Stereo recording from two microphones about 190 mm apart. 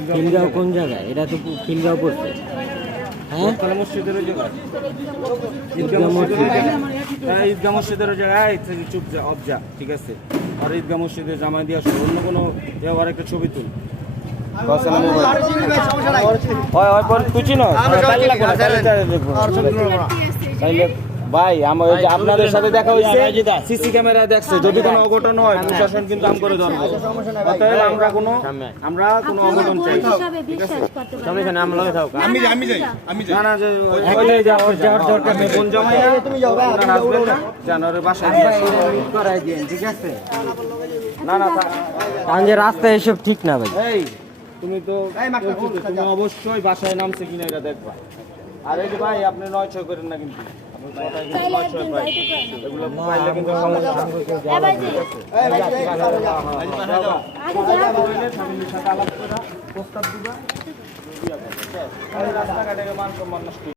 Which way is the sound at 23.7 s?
50° right (ahead or behind).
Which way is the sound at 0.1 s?
50° right (ahead or behind).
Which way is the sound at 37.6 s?
80° right.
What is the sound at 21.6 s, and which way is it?
Speech, 30° right (ahead or behind).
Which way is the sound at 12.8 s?
50° right (ahead or behind).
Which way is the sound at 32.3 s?
75° right (ahead or behind).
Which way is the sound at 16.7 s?
5° left (ahead or behind).